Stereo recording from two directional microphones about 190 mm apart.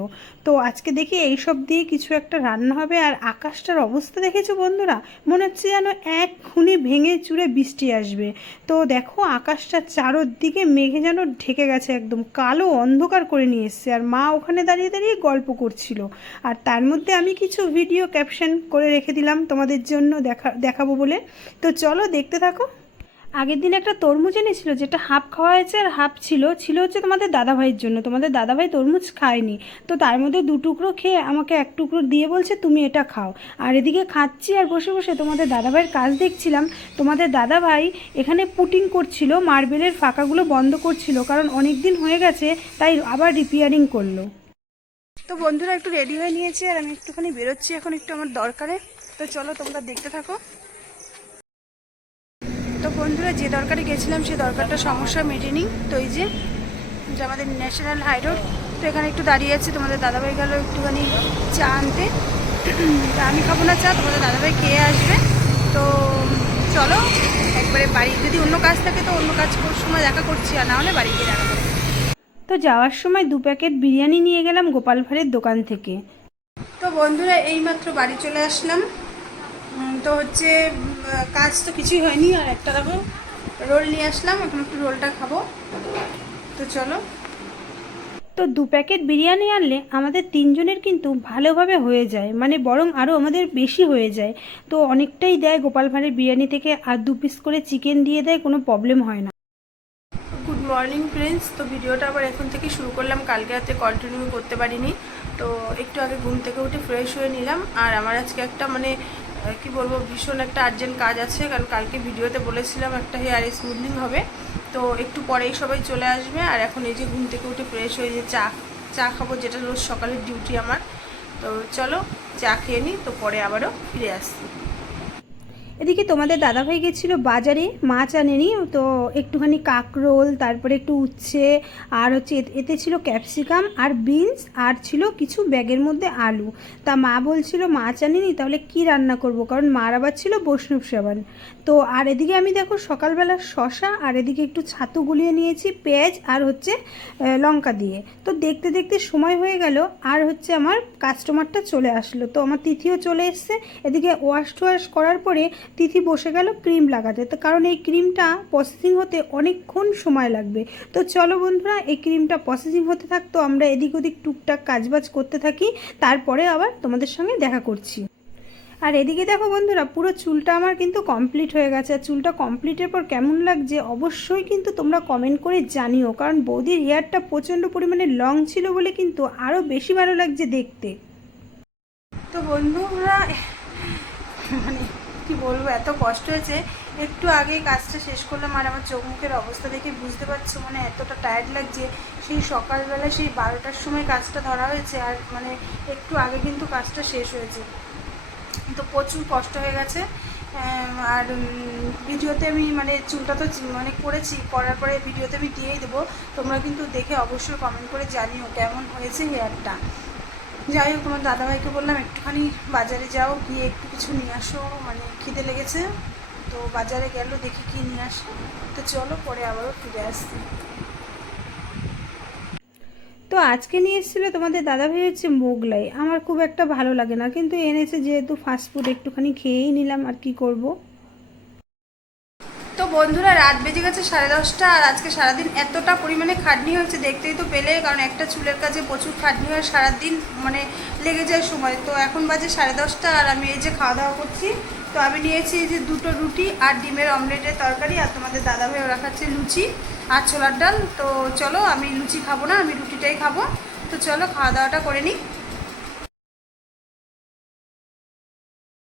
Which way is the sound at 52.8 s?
Centre (ahead or behind).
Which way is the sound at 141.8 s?
5° left (ahead or behind).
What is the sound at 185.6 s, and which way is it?
A woman's voice, 10° right (ahead or behind).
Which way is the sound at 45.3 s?
15° right (ahead or behind).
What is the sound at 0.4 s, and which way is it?
Speech, 10° left (ahead or behind).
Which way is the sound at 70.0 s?
Centre (ahead or behind).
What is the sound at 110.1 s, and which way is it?
Speech, 5° right (ahead or behind).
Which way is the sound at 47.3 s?
10° right (ahead or behind).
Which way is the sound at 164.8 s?
20° left (ahead or behind).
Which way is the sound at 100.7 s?
5° right (ahead or behind).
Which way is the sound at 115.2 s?
5° right (ahead or behind).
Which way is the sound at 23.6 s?
10° left (ahead or behind).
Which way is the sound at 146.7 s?
10° left (ahead or behind).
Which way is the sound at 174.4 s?
20° left (ahead or behind).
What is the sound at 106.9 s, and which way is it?
Speech, 5° right (ahead or behind).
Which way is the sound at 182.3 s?
10° right (ahead or behind).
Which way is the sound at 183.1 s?
10° right (ahead or behind).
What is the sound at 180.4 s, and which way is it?
Speech, 5° left (ahead or behind).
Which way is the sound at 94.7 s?
10° left (ahead or behind).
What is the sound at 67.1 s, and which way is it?
Speech, 40° right (ahead or behind).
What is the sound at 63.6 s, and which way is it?
Speech, 5° right (ahead or behind).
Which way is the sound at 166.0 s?
10° left (ahead or behind).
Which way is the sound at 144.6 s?
20° left (ahead or behind).